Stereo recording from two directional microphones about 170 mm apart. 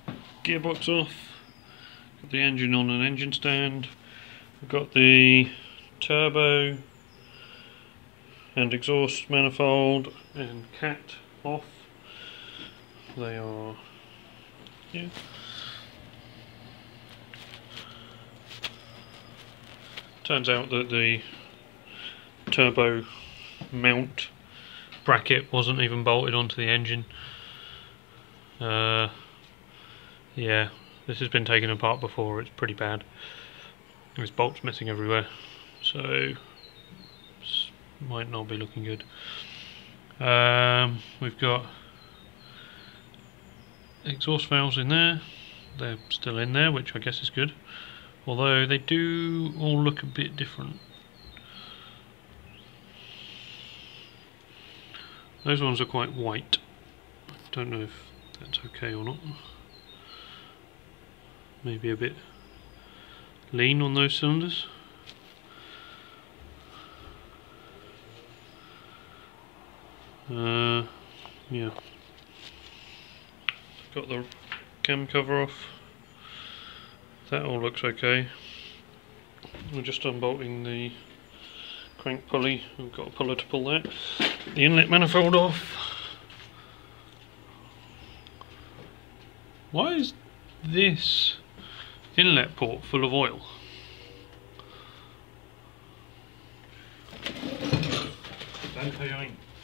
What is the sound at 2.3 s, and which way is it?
Speech, 15° left (ahead or behind).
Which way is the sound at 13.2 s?
15° left (ahead or behind).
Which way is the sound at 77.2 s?
5° left (ahead or behind).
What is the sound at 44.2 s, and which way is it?
Speech, 5° left (ahead or behind).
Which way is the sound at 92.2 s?
Centre (ahead or behind).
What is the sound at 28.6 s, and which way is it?
Speech, 5° left (ahead or behind).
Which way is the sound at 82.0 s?
10° left (ahead or behind).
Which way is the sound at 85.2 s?
Centre (ahead or behind).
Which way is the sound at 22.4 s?
5° right (ahead or behind).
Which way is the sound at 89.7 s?
35° right (ahead or behind).